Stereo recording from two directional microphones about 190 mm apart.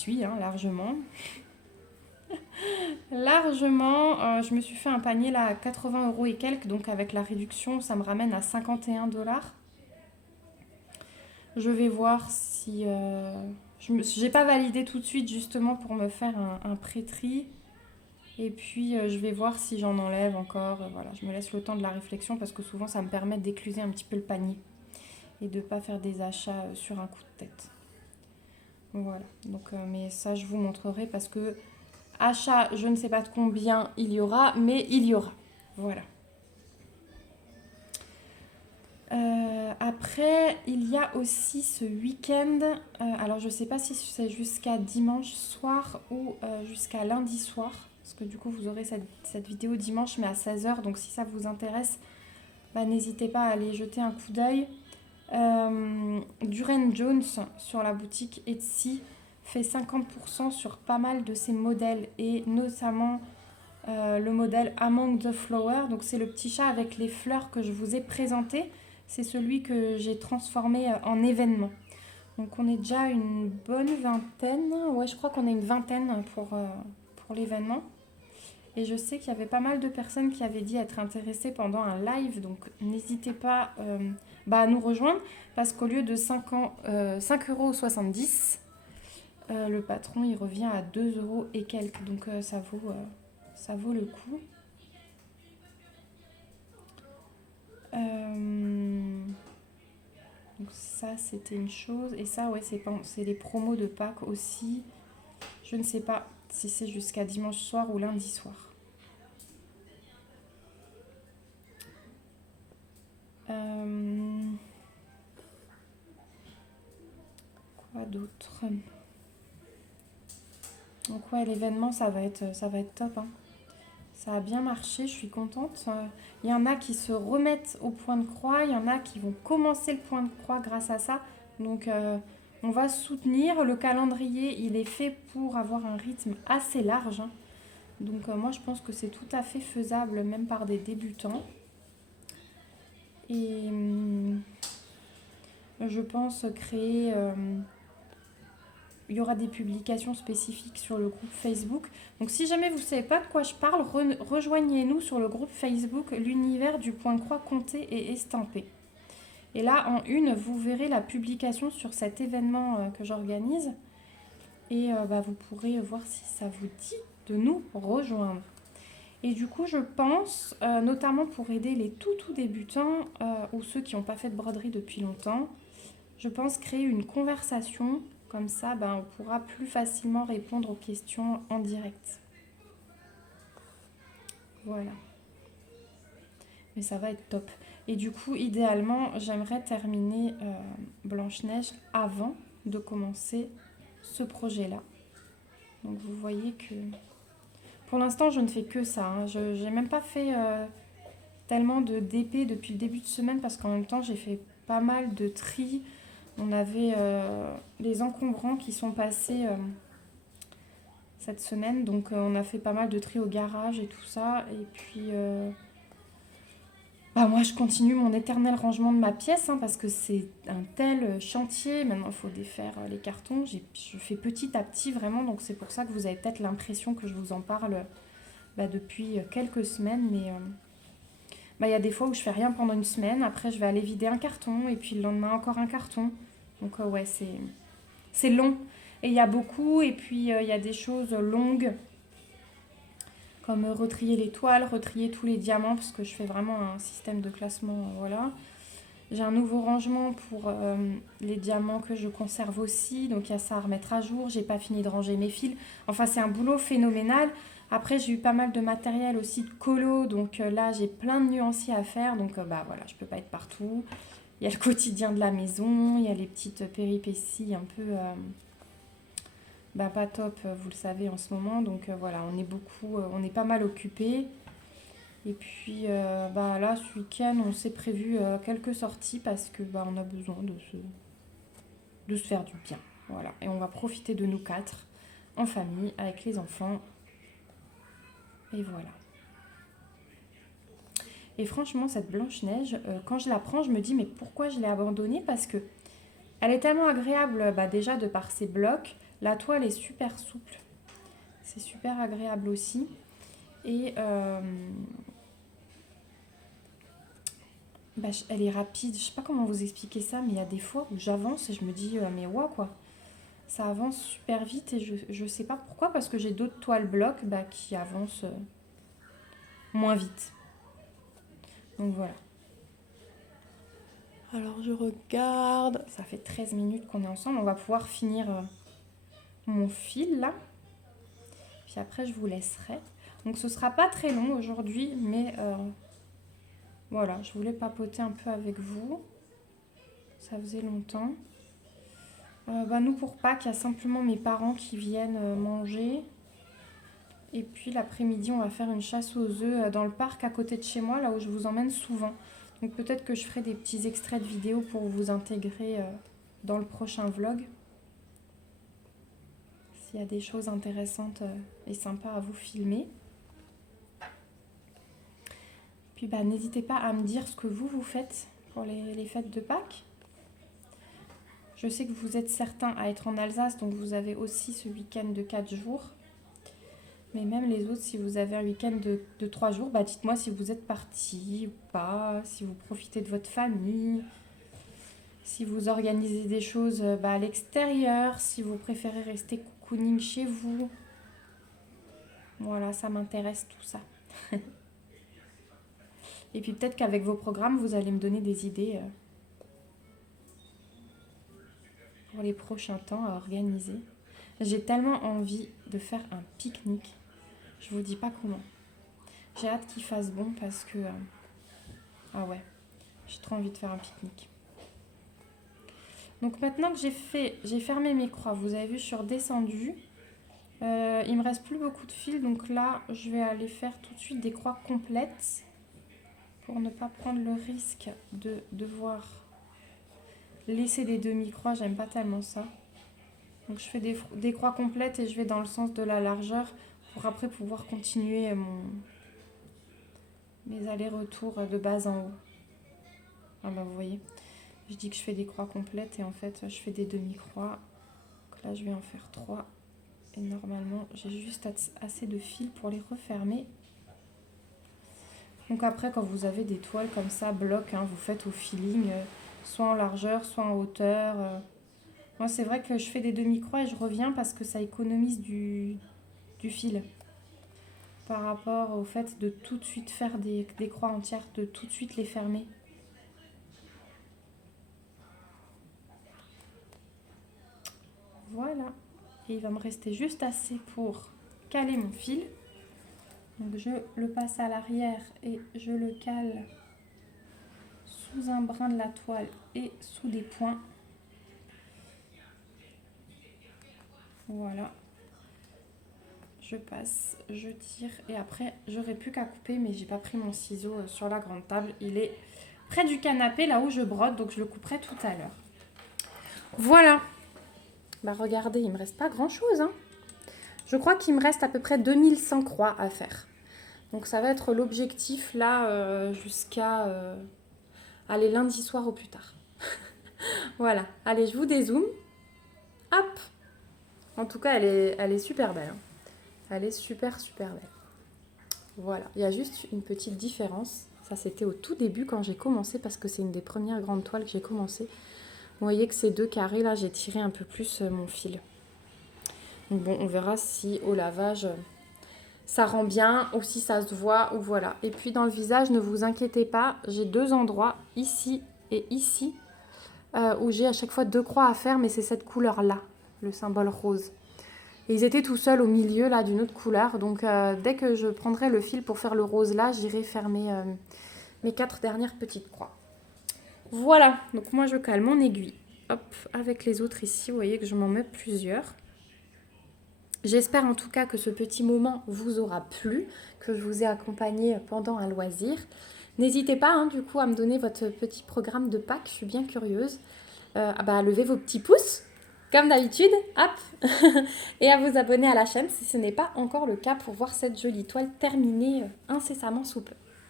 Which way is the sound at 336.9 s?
40° left (ahead or behind).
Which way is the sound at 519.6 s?
25° left (ahead or behind).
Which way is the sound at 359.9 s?
40° left (ahead or behind).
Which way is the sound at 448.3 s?
40° left (ahead or behind).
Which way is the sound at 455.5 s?
40° left (ahead or behind).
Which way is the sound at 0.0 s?
40° left (ahead or behind).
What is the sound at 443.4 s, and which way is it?
A woman's voice, 40° left (ahead or behind).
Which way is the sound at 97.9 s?
40° left (ahead or behind).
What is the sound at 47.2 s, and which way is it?
Speech, 40° left (ahead or behind).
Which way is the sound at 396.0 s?
40° left (ahead or behind).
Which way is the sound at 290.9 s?
40° left (ahead or behind).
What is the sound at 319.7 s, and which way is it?
A woman's voice, 40° left (ahead or behind).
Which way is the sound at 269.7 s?
40° left (ahead or behind).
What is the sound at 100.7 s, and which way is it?
Speech, 40° left (ahead or behind).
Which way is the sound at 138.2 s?
40° left (ahead or behind).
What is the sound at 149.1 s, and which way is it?
Speech, 40° left (ahead or behind).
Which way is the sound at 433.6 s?
40° left (ahead or behind).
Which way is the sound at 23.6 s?
40° left (ahead or behind).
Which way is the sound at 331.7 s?
40° left (ahead or behind).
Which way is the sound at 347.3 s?
40° left (ahead or behind).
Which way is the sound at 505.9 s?
50° left (ahead or behind).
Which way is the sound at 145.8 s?
40° left (ahead or behind).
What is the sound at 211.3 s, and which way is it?
Speech, 40° left (ahead or behind).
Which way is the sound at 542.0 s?
25° left (ahead or behind).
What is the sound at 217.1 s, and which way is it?
Speech, 40° left (ahead or behind).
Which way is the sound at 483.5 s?
40° left (ahead or behind).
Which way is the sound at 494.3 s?
45° left (ahead or behind).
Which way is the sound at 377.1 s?
40° left (ahead or behind).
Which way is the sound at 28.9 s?
40° left (ahead or behind).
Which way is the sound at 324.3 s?
40° left (ahead or behind).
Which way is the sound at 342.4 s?
40° left (ahead or behind).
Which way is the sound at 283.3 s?
40° left (ahead or behind).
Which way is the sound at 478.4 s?
40° left (ahead or behind).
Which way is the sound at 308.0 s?
40° left (ahead or behind).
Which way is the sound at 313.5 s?
40° left (ahead or behind).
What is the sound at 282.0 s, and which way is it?
Speech, 40° left (ahead or behind).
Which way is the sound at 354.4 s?
40° left (ahead or behind).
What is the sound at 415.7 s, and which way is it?
Speech, 40° left (ahead or behind).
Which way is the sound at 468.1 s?
40° left (ahead or behind).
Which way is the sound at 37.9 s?
40° left (ahead or behind).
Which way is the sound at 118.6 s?
40° left (ahead or behind).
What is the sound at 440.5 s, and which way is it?
Speech, 40° left (ahead or behind).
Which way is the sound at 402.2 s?
40° left (ahead or behind).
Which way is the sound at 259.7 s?
40° left (ahead or behind).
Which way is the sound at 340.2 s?
40° left (ahead or behind).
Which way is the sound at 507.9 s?
25° left (ahead or behind).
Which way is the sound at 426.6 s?
35° left (ahead or behind).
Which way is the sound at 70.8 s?
40° left (ahead or behind).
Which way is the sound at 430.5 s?
40° left (ahead or behind).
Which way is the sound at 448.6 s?
40° left (ahead or behind).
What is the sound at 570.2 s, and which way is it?
A woman's voice, 60° left (ahead or behind).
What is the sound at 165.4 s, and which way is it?
Speech, 40° left (ahead or behind).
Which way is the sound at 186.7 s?
40° left (ahead or behind).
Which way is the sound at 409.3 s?
40° left (ahead or behind).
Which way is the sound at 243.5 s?
40° left (ahead or behind).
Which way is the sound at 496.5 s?
45° left (ahead or behind).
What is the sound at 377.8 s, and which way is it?
Speech, 40° left (ahead or behind).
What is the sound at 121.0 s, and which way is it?
A woman's voice, 35° left (ahead or behind).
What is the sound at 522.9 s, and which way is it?
Speech, 25° left (ahead or behind).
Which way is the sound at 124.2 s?
40° left (ahead or behind).